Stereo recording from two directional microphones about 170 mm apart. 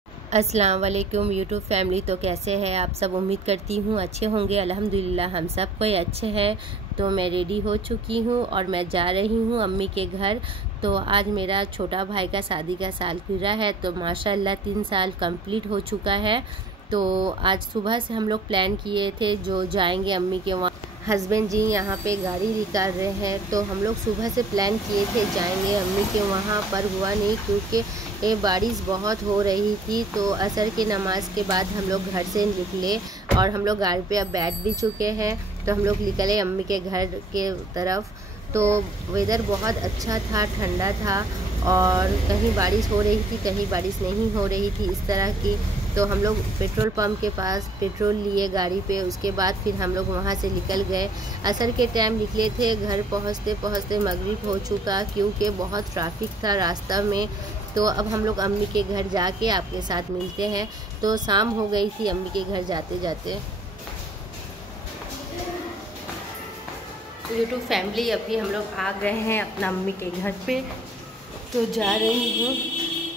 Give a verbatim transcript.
अस्सलाम वालेकुम YouTube family. तो कैसे हैं आप सब? उम्मीद करती हूँ अच्छे होंगे। अल्हम्दुलिल्लाह हम सब कोई अच्छे हैं। तो मैं रेडी हो चुकी हूँ और मैं जा रही हूँ अम्मी के घर। तो आज मेरा छोटा भाई का शादी का सालगिरह है, तो माशाल्लाह तीन साल कंप्लीट हो चुका है। तो आज सुबह से हम लोग प्लान किए थे जो जाएंगे अम्मी के वहाँ। हस्बैंड जी यहाँ पे गाड़ी निकाल रहे हैं, तो हम लोग सुबह से प्लान किए थे जाएंगे अम्मी के वहाँ, पर हुआ नहीं क्योंकि ये बारिश बहुत हो रही थी। तो असर की नमाज के बाद हम लोग घर से निकले और हम लोग गाड़ी पे अब बैठ भी चुके हैं। तो हम लोग निकले अम्मी के घर के तरफ। तो वेदर बहुत अच्छा था, ठंडा था और कहीं बारिश हो रही थी कहीं बारिश नहीं हो रही थी, इस तरह की। तो हम लोग पेट्रोल पंप के पास पेट्रोल लिए गाड़ी पे, उसके बाद फिर हम लोग वहाँ से निकल गए। असर के टाइम निकले थे, घर पहुँचते पहुँचते मगरिब हो चुका क्योंकि बहुत ट्रैफिक था रास्ता में। तो अब हम लोग अम्मी के घर जाके आपके साथ मिलते हैं। तो शाम हो गई थी अम्मी के घर जाते जाते। यूट्यूब फैमिली अभी हम लोग आ गए हैं अपना अम्मी के घर पे, तो जा रही हूँ।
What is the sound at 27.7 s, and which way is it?
Speech, 20° right (ahead or behind).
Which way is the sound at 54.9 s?
20° right (ahead or behind).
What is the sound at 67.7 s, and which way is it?
A woman's voice, centre (ahead or behind).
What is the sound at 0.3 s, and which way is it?
A woman's voice, 40° right (ahead or behind).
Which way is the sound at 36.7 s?
20° right (ahead or behind).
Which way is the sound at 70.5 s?
5° right (ahead or behind).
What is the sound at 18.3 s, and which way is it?
A woman's voice, 30° right (ahead or behind).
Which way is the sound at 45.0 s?
20° right (ahead or behind).